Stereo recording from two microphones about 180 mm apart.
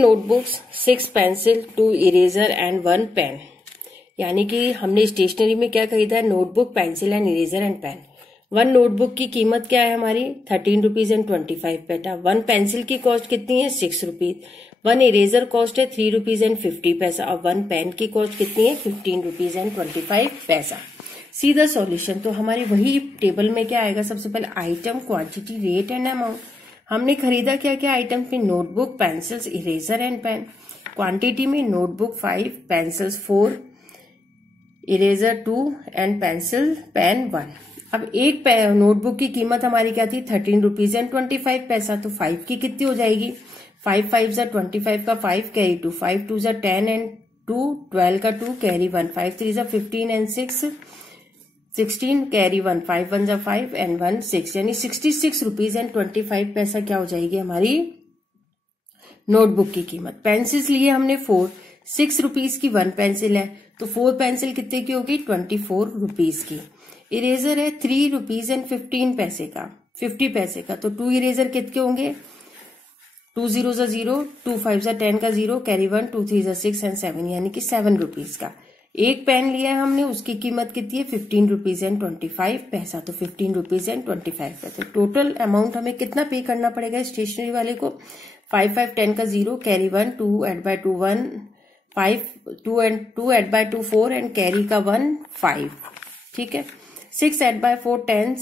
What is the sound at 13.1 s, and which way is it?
A woman's voice, centre (ahead or behind).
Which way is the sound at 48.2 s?
5° right (ahead or behind).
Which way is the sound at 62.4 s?
10° right (ahead or behind).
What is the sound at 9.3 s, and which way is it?
A woman's voice, 5° right (ahead or behind).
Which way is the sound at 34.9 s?
10° right (ahead or behind).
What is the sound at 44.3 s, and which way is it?
A woman's voice, 10° right (ahead or behind).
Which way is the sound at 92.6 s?
15° right (ahead or behind).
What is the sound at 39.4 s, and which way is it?
A woman's voice, 15° right (ahead or behind).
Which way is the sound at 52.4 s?
5° right (ahead or behind).